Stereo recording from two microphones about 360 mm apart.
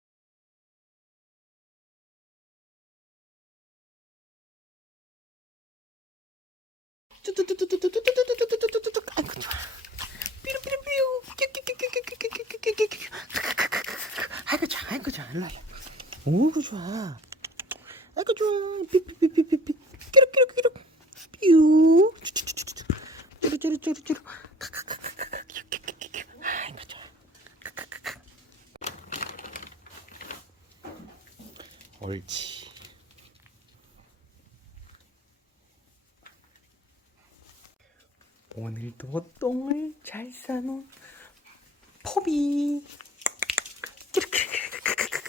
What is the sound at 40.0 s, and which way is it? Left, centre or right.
A woman's voice, centre.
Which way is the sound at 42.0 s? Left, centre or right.
Centre.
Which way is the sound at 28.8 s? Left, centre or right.
Left.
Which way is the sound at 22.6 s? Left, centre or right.
Centre.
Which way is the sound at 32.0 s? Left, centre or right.
Centre.